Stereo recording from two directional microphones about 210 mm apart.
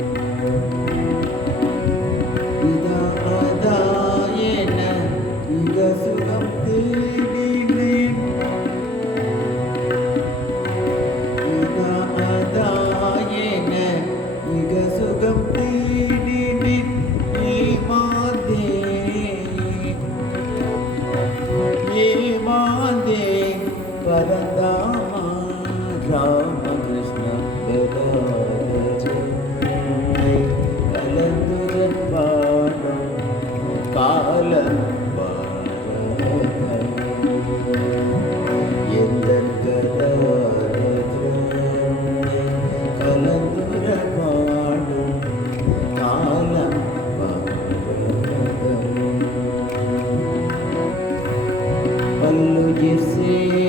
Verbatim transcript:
Hallelujah.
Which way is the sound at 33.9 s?
30° left (ahead or behind).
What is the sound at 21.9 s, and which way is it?
Music, 25° left (ahead or behind).